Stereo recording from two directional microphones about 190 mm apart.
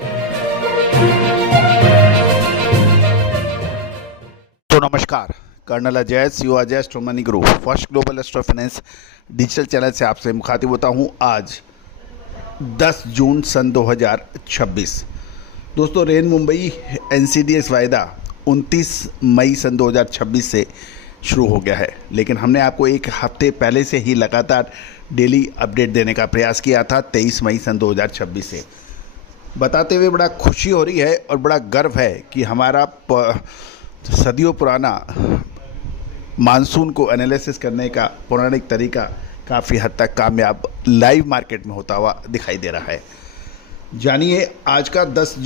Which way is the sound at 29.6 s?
50° left (ahead or behind).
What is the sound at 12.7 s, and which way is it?
A man's voice, 60° left (ahead or behind).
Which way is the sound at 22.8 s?
60° left (ahead or behind).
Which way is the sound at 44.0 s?
55° left (ahead or behind).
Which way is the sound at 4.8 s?
60° left (ahead or behind).